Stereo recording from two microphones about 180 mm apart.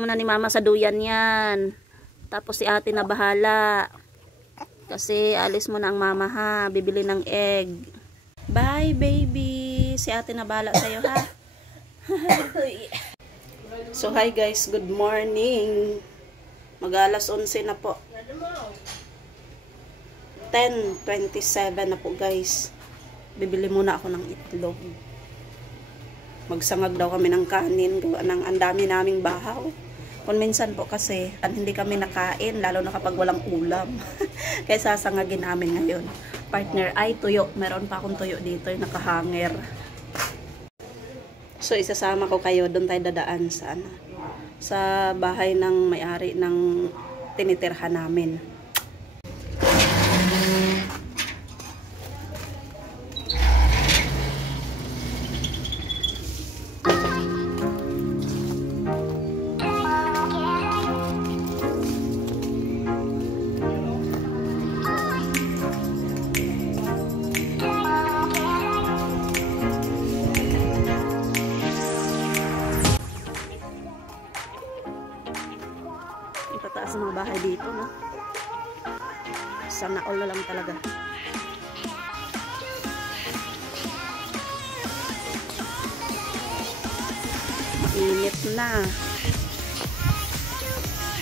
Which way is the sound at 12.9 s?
40° right (ahead or behind).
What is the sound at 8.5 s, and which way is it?
Speech, 5° right (ahead or behind).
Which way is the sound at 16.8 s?
5° left (ahead or behind).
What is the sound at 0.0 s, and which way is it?
A woman's voice, 10° left (ahead or behind).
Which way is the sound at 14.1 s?
5° left (ahead or behind).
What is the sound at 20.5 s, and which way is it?
A woman's voice, 5° left (ahead or behind).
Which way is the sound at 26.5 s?
5° left (ahead or behind).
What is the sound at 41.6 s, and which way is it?
A woman's voice, centre (ahead or behind).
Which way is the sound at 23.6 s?
5° left (ahead or behind).